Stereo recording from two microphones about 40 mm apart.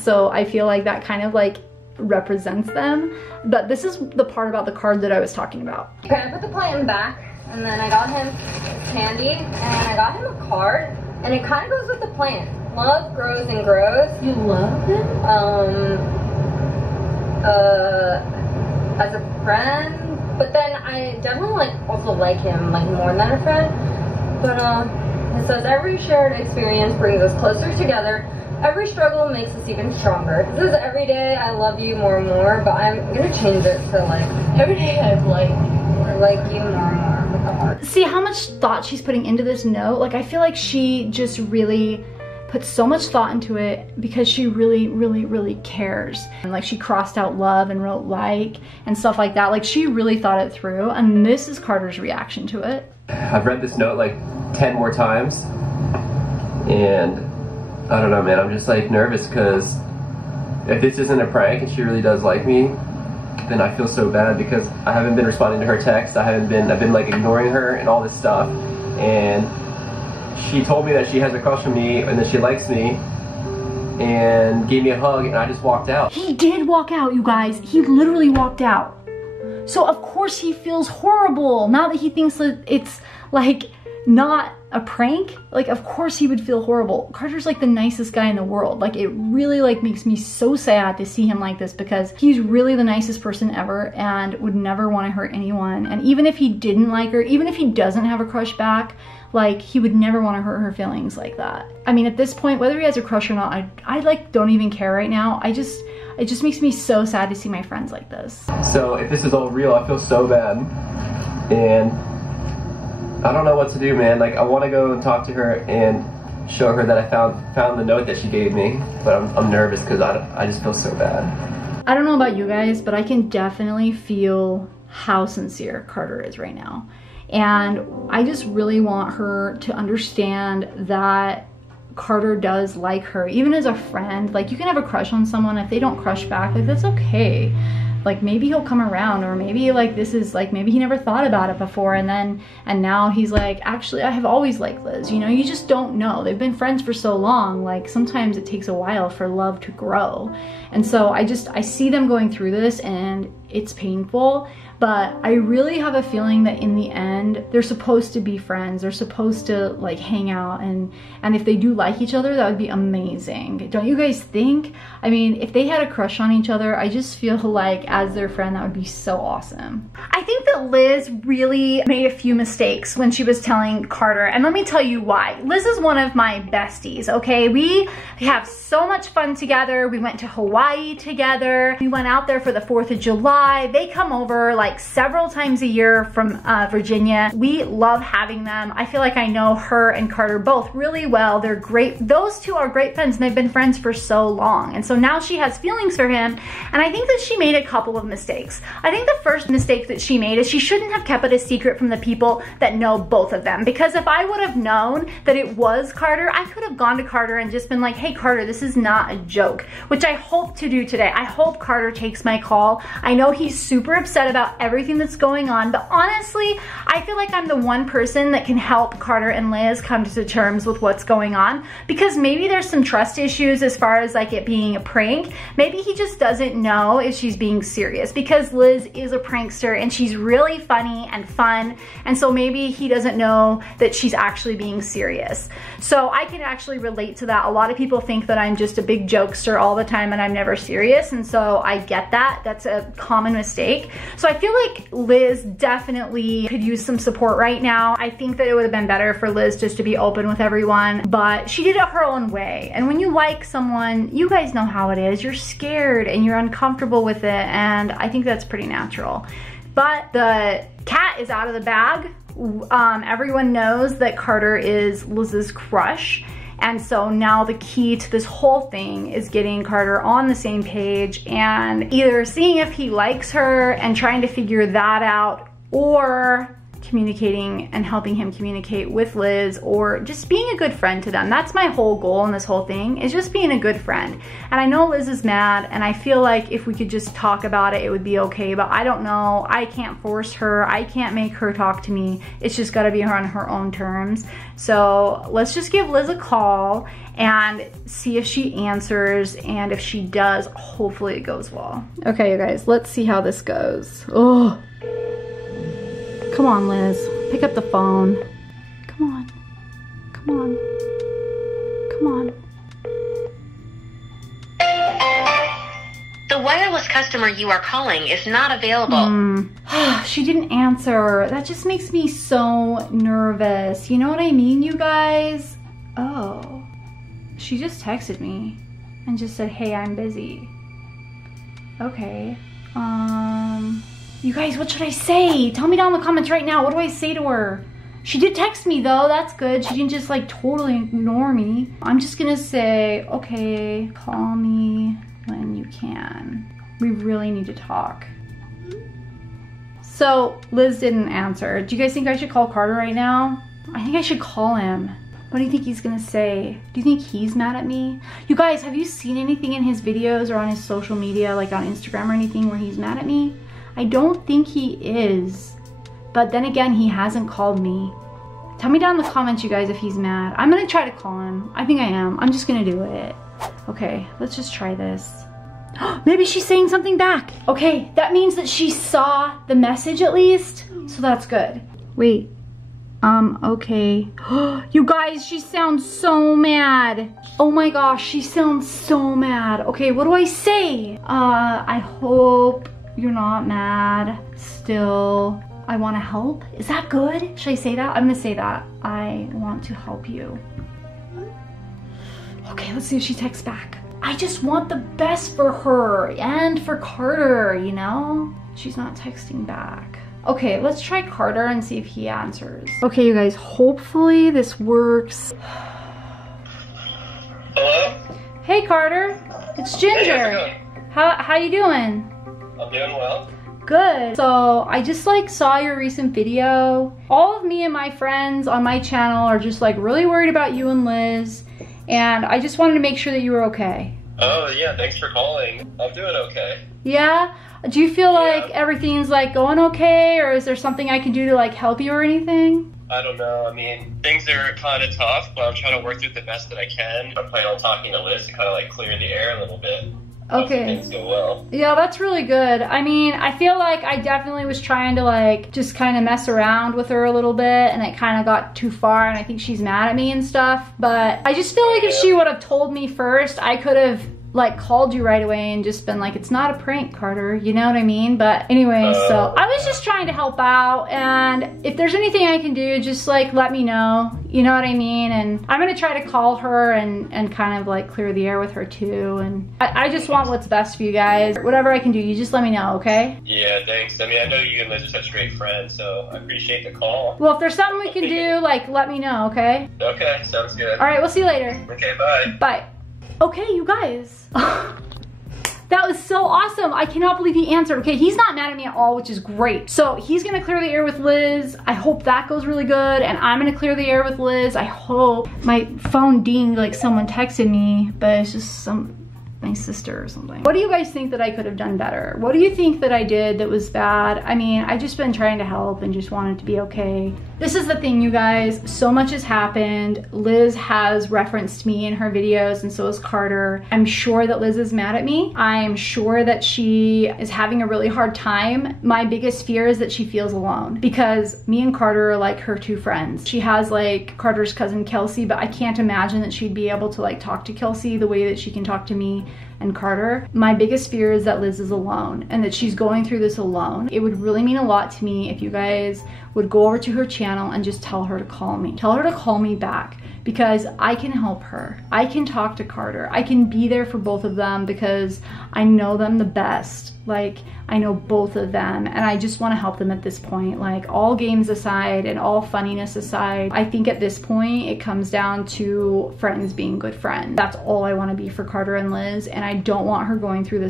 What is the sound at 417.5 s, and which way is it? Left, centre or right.
Music, right.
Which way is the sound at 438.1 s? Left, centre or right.
Right.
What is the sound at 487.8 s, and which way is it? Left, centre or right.
A woman's voice, right.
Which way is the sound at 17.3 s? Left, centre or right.
Right.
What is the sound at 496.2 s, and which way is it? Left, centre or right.
A woman's voice, centre.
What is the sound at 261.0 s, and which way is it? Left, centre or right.
A woman's voice, centre.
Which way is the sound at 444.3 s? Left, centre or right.
Centre.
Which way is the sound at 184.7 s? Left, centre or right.
Centre.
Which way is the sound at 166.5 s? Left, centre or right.
Centre.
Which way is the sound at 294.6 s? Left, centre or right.
Left.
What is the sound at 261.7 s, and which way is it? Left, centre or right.
A woman's voice, centre.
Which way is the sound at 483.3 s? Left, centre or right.
Right.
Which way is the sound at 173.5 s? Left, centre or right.
Left.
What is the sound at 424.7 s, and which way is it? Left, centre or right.
A woman's voice, centre.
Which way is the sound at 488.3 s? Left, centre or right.
Centre.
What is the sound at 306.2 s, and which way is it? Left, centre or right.
Speech, centre.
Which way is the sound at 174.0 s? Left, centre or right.
Centre.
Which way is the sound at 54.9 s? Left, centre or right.
Right.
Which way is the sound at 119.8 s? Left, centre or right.
Right.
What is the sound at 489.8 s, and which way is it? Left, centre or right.
Speech, right.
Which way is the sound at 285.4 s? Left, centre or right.
Centre.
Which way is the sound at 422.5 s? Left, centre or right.
Right.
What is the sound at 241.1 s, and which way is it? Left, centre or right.
A woman's voice, centre.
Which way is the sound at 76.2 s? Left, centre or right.
Centre.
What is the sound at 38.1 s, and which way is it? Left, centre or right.
A woman's voice, centre.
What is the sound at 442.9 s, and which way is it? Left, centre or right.
Speech, right.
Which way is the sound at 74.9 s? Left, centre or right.
Right.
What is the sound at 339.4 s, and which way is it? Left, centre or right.
Speech, centre.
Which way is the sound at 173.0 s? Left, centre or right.
Centre.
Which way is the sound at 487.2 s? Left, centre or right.
Centre.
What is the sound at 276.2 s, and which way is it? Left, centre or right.
A woman's voice, centre.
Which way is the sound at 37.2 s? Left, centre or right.
Left.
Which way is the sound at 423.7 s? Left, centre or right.
Centre.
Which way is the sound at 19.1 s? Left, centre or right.
Right.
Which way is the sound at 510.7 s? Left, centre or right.
Centre.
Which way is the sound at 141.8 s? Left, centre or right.
Centre.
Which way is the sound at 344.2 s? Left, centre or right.
Centre.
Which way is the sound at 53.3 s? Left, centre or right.
Right.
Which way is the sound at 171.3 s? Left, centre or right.
Centre.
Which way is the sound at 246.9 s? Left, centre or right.
Centre.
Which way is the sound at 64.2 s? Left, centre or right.
Left.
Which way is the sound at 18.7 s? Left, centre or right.
Right.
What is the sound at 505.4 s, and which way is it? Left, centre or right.
A woman's voice, left.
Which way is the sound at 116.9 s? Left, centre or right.
Right.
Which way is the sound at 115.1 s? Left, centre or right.
Left.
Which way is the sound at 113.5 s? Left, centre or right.
Right.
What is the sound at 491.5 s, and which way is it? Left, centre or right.
Speech, right.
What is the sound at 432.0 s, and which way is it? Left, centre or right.
A woman's voice, centre.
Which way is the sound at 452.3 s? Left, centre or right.
Centre.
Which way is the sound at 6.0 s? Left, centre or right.
Right.